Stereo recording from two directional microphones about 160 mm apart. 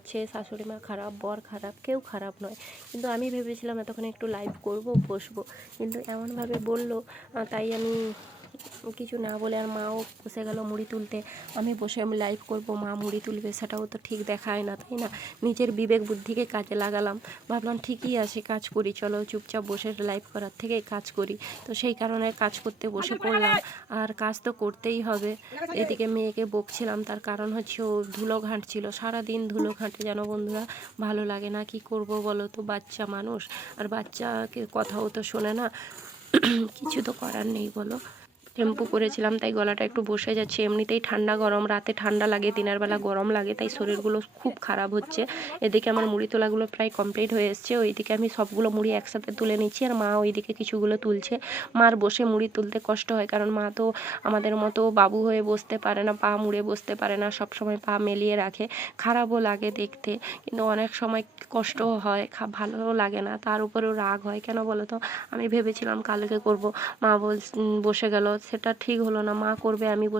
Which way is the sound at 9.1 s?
30° right (ahead or behind).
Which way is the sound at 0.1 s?
10° right (ahead or behind).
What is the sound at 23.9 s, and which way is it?
Speech, 15° right (ahead or behind).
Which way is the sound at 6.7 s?
15° right (ahead or behind).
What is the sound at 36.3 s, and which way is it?
Speech, 5° right (ahead or behind).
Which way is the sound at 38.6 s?
10° right (ahead or behind).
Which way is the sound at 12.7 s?
15° right (ahead or behind).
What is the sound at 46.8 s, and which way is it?
Speech, 15° right (ahead or behind).